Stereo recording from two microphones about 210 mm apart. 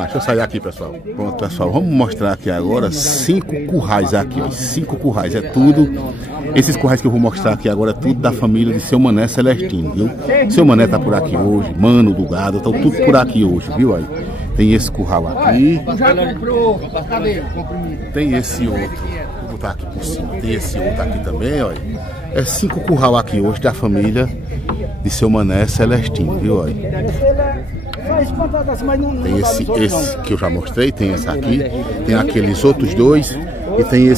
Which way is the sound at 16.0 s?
45° left (ahead or behind).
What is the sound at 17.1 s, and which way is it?
Speech, 45° left (ahead or behind).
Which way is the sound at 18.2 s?
5° right (ahead or behind).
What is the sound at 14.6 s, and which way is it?
A man's voice, 10° right (ahead or behind).